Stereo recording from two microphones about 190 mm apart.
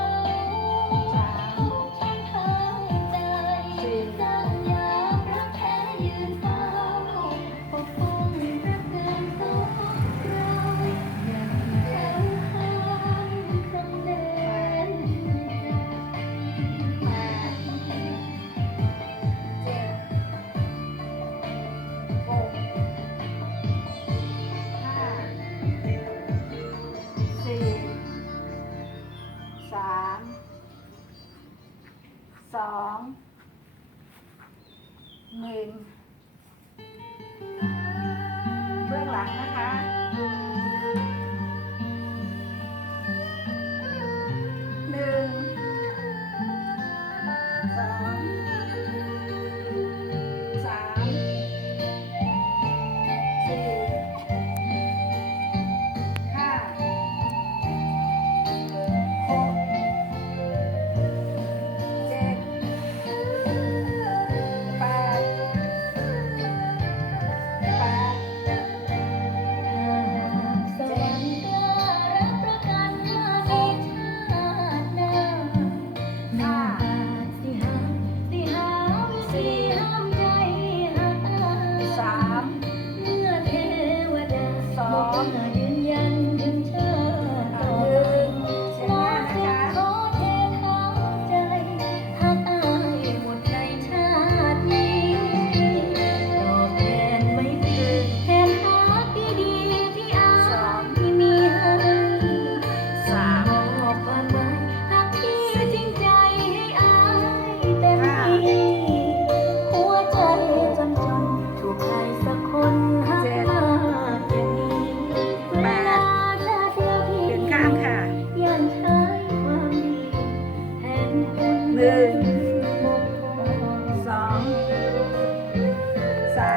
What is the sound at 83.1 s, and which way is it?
Music, 45° left (ahead or behind).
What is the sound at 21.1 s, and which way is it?
Music, 45° left (ahead or behind).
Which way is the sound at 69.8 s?
40° left (ahead or behind).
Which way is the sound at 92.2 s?
45° left (ahead or behind).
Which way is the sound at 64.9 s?
45° left (ahead or behind).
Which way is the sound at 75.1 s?
45° left (ahead or behind).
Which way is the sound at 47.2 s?
50° left (ahead or behind).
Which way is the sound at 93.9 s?
50° left (ahead or behind).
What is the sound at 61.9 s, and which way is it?
Music, 40° left (ahead or behind).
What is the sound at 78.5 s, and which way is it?
Music, 45° left (ahead or behind).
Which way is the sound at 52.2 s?
45° left (ahead or behind).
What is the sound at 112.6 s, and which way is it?
Music, 15° left (ahead or behind).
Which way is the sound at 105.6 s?
45° left (ahead or behind).